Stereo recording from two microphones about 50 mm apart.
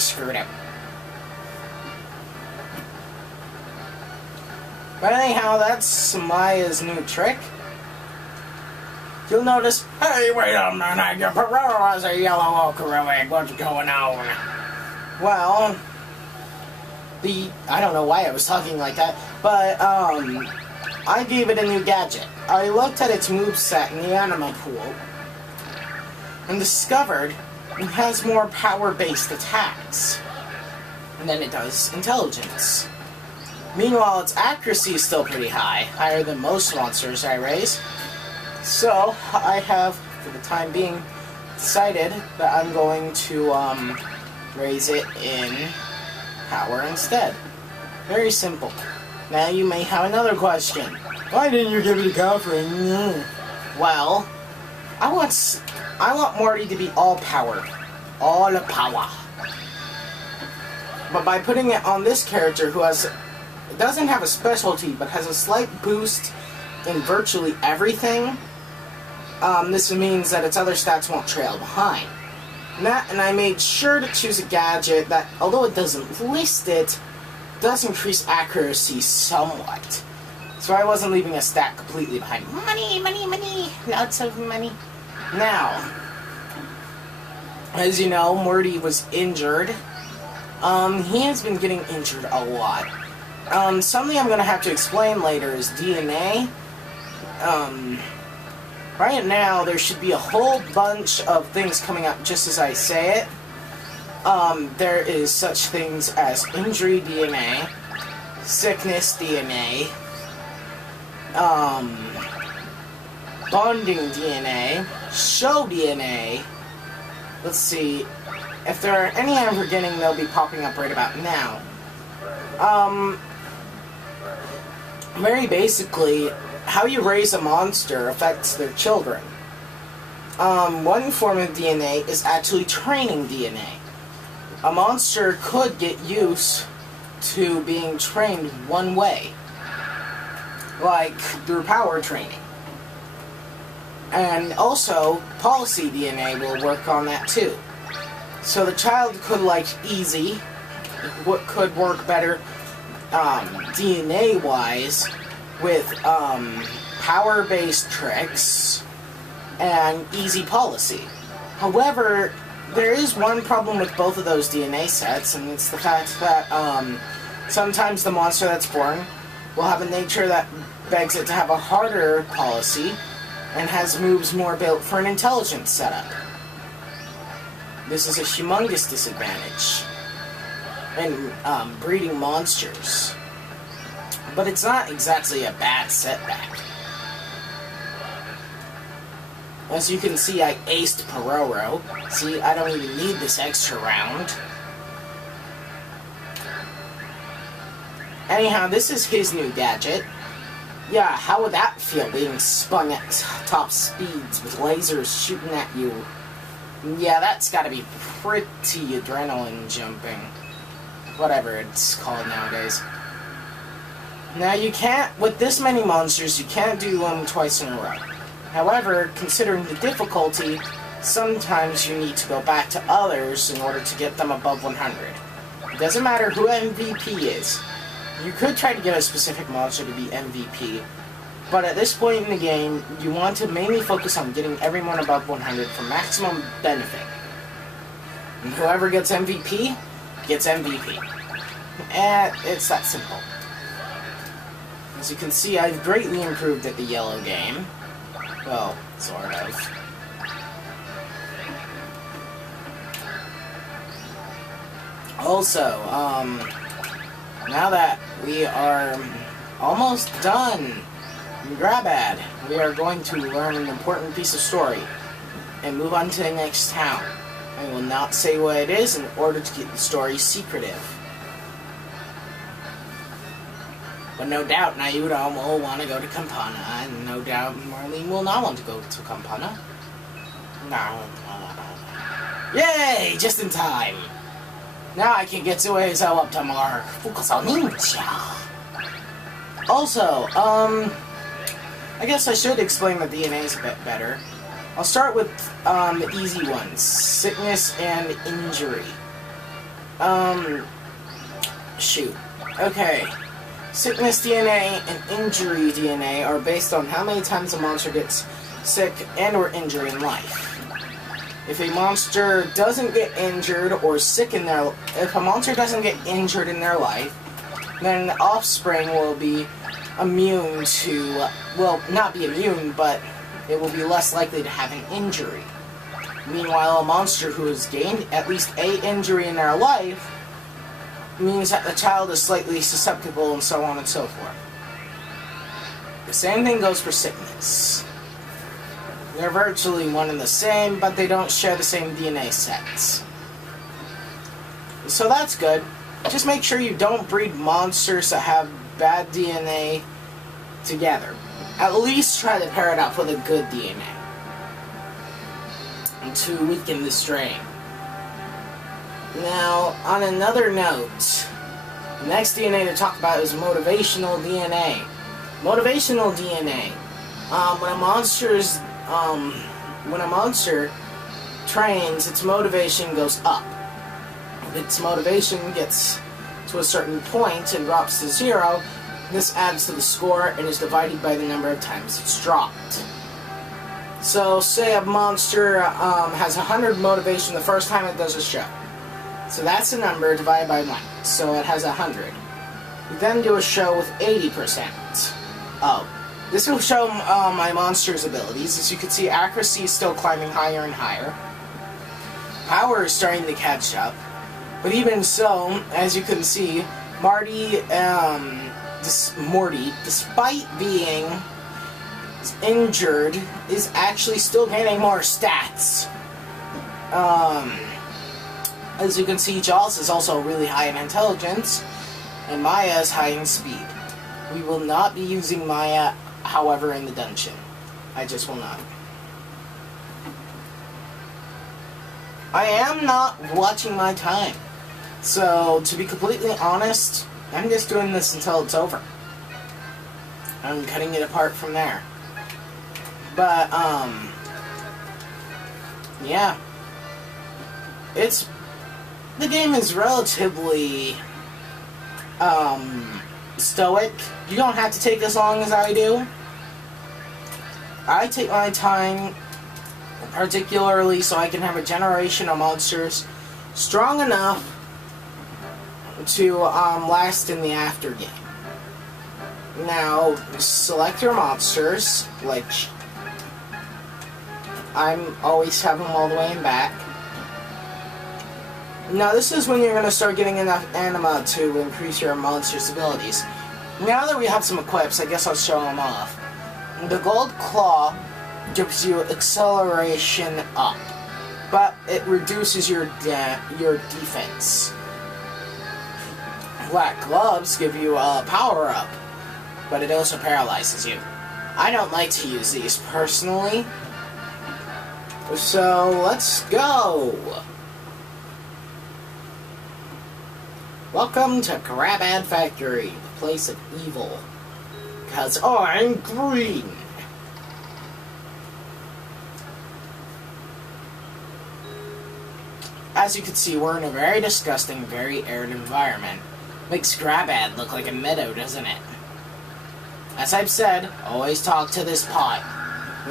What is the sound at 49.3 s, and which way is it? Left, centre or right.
Speech, centre.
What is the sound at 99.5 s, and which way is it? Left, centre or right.
Speech, centre.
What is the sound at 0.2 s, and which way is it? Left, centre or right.
Speech, centre.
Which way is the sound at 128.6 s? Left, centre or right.
Centre.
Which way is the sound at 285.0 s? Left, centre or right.
Centre.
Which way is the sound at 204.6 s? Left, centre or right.
Left.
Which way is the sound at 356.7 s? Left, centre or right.
Centre.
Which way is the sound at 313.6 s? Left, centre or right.
Centre.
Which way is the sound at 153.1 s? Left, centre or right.
Centre.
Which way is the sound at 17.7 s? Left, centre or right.
Left.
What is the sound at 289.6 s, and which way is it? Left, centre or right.
Speech, centre.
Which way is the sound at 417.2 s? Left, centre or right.
Centre.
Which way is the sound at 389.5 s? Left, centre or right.
Centre.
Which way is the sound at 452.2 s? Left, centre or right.
Centre.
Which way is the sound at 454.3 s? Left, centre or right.
Centre.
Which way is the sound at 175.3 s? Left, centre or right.
Centre.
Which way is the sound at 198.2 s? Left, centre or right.
Centre.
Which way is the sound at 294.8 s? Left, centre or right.
Centre.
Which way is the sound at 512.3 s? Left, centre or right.
Centre.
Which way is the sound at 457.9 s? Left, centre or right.
Centre.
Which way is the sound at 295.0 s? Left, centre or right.
Centre.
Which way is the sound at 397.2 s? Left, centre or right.
Centre.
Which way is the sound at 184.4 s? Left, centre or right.
Centre.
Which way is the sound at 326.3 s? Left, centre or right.
Centre.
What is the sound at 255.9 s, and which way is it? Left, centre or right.
Speech, centre.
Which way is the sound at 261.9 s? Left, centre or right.
Centre.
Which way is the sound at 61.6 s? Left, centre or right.
Centre.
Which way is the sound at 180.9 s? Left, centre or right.
Centre.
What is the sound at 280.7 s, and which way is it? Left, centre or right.
Speech, centre.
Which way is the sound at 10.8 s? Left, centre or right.
Left.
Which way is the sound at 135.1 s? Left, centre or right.
Left.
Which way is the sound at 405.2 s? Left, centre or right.
Centre.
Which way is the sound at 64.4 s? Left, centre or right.
Centre.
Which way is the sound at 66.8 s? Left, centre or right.
Centre.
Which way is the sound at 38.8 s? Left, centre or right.
Centre.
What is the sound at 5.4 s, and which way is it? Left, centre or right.
Speech, centre.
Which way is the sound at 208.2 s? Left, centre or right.
Left.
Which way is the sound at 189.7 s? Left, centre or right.
Centre.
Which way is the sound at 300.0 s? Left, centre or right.
Centre.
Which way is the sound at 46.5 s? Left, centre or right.
Centre.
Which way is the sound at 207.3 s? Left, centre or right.
Centre.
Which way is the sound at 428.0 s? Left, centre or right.
Centre.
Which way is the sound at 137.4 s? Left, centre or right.
Centre.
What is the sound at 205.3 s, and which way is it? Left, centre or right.
Speech, centre.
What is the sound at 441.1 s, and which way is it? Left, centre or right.
A woman's voice, centre.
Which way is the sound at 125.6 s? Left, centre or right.
Centre.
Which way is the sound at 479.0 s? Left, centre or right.
Centre.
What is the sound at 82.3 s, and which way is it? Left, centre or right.
Speech, centre.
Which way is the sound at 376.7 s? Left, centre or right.
Centre.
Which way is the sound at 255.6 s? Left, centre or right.
Centre.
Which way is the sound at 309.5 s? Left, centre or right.
Centre.